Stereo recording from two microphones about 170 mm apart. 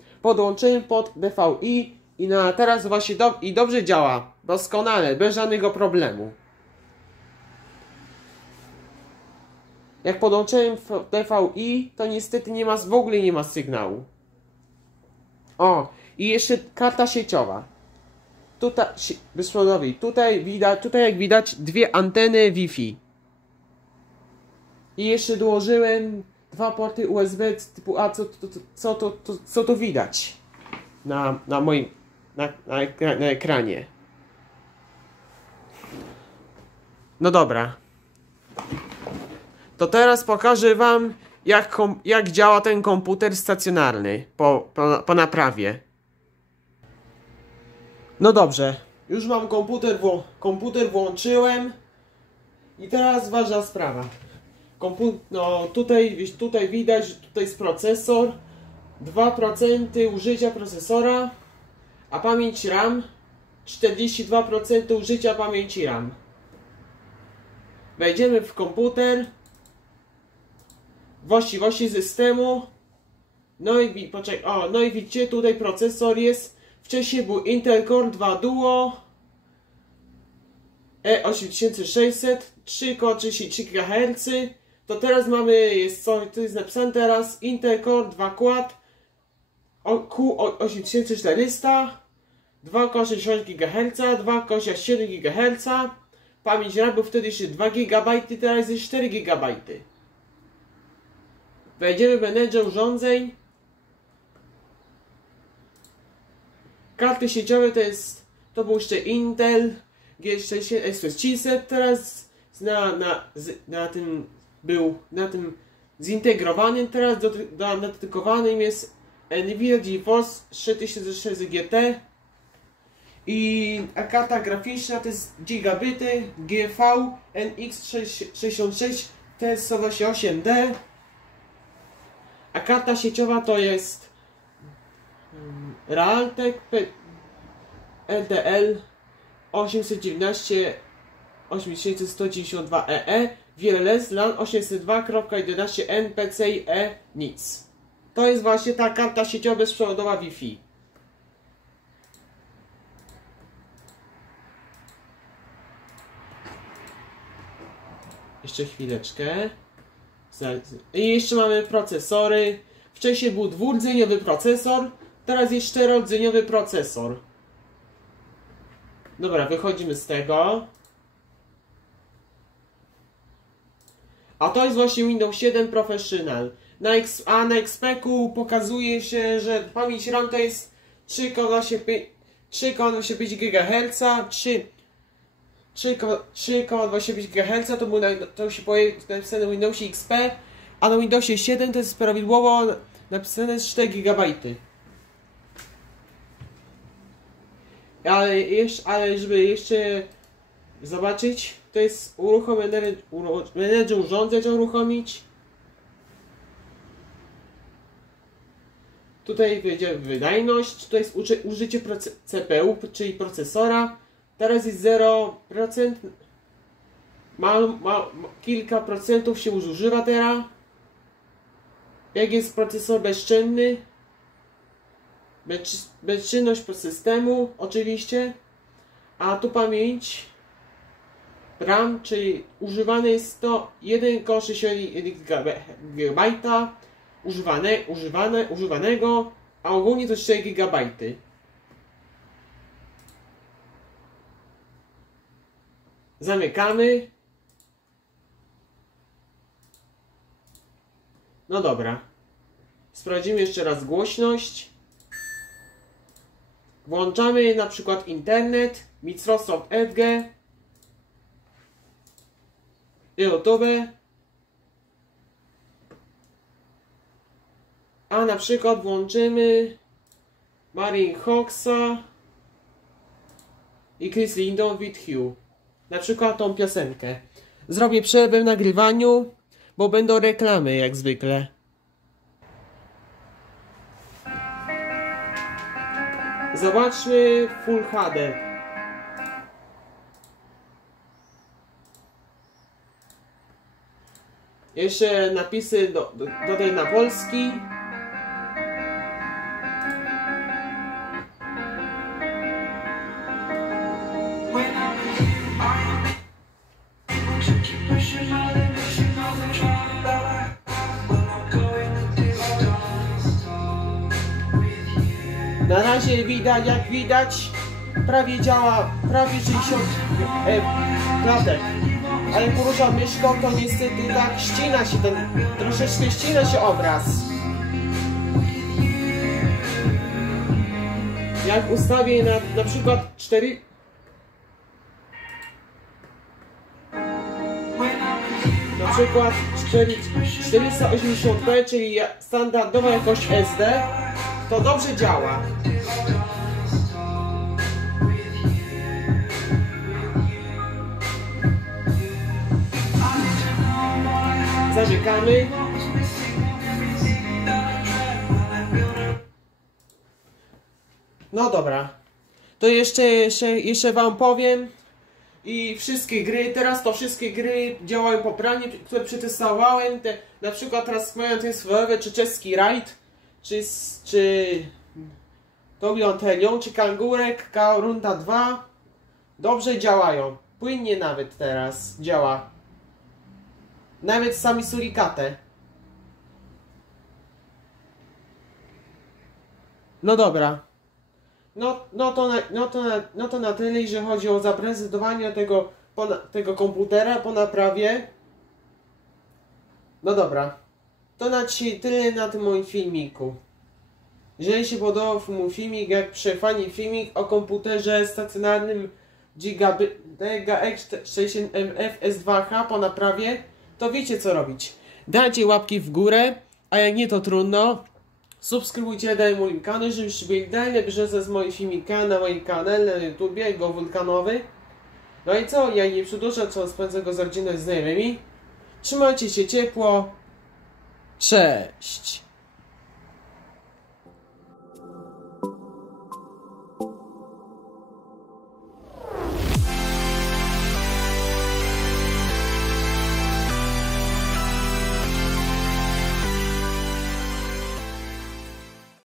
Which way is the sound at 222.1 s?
45° left (ahead or behind).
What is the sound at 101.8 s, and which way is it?
Speech, 45° left (ahead or behind).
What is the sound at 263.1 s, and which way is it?
Speech, 45° left (ahead or behind).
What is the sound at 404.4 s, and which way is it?
Speech, 40° left (ahead or behind).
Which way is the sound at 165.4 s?
45° left (ahead or behind).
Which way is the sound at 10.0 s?
20° left (ahead or behind).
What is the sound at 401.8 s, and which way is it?
Speech, 40° left (ahead or behind).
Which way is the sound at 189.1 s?
40° left (ahead or behind).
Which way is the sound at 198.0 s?
45° left (ahead or behind).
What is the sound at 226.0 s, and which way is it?
Speech, 45° left (ahead or behind).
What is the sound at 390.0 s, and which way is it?
Speech, 35° left (ahead or behind).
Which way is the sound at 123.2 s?
50° left (ahead or behind).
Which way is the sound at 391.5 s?
35° left (ahead or behind).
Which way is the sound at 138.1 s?
35° left (ahead or behind).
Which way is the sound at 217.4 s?
45° left (ahead or behind).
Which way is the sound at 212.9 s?
45° left (ahead or behind).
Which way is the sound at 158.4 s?
40° left (ahead or behind).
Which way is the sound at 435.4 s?
Centre (ahead or behind).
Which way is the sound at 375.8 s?
35° left (ahead or behind).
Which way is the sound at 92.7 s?
45° left (ahead or behind).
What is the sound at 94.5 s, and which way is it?
Speech, 45° left (ahead or behind).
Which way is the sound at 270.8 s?
45° left (ahead or behind).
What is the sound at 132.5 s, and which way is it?
Speech, 45° left (ahead or behind).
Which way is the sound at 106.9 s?
45° left (ahead or behind).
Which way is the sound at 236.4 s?
45° left (ahead or behind).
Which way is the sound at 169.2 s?
40° left (ahead or behind).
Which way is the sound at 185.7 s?
30° left (ahead or behind).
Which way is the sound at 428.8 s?
30° left (ahead or behind).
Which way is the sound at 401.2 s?
40° left (ahead or behind).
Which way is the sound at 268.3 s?
45° left (ahead or behind).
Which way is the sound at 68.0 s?
45° left (ahead or behind).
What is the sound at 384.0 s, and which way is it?
Speech, 40° left (ahead or behind).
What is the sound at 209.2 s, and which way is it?
Speech, 40° left (ahead or behind).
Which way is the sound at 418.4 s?
30° left (ahead or behind).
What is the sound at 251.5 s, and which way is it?
Speech, 45° left (ahead or behind).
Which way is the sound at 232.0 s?
45° left (ahead or behind).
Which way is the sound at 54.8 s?
35° left (ahead or behind).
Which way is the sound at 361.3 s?
35° left (ahead or behind).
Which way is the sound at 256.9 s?
45° left (ahead or behind).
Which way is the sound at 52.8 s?
30° left (ahead or behind).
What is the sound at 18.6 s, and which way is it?
Speech, 20° left (ahead or behind).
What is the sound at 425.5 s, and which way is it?
A woman's voice, 35° left (ahead or behind).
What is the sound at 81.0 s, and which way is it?
Speech, 45° left (ahead or behind).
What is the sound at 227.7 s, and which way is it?
Speech, 45° left (ahead or behind).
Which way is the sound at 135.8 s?
40° left (ahead or behind).